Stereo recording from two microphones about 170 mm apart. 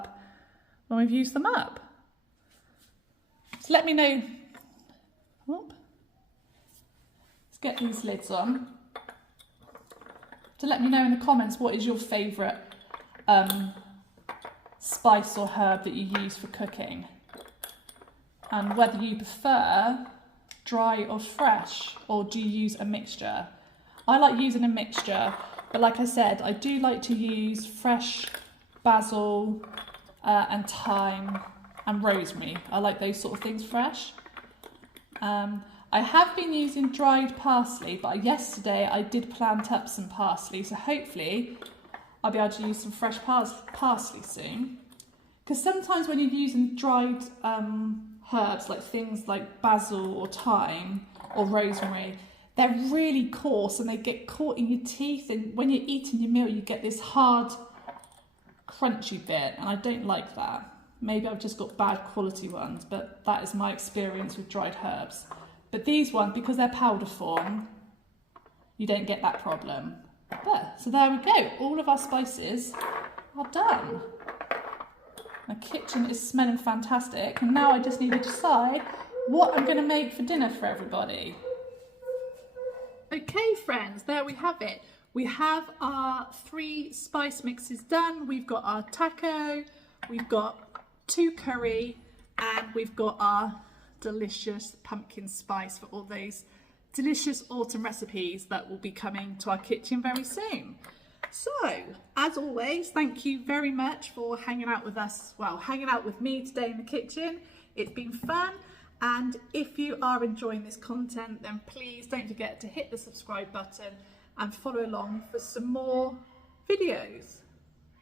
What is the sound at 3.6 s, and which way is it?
Speech, 35° right (ahead or behind).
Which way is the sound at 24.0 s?
30° right (ahead or behind).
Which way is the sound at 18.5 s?
30° right (ahead or behind).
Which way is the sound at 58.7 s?
35° right (ahead or behind).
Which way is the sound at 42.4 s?
30° right (ahead or behind).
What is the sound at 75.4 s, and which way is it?
A woman's voice, 35° right (ahead or behind).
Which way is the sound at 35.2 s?
35° right (ahead or behind).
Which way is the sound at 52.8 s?
35° right (ahead or behind).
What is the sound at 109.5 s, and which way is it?
A woman's voice, 5° right (ahead or behind).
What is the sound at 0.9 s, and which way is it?
A woman's voice, 10° right (ahead or behind).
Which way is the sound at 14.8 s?
30° right (ahead or behind).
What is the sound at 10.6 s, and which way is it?
Speech, 30° right (ahead or behind).